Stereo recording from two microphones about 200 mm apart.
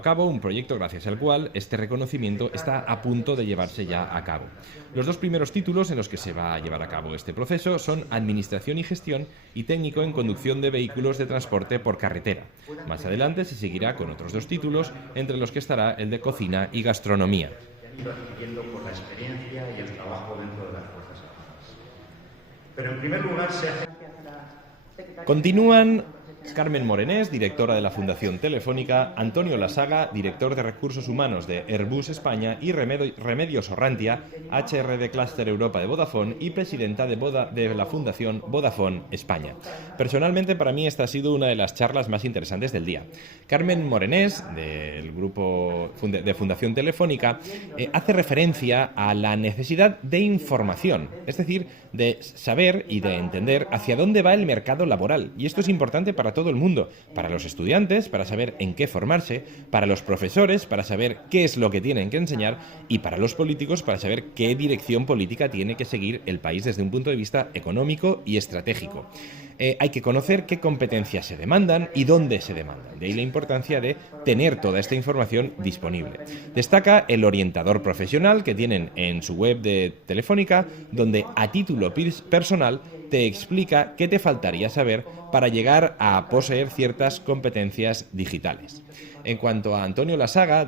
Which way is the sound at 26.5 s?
55° right (ahead or behind).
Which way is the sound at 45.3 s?
55° right (ahead or behind).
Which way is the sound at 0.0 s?
55° right (ahead or behind).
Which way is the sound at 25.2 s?
45° right (ahead or behind).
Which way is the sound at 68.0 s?
45° right (ahead or behind).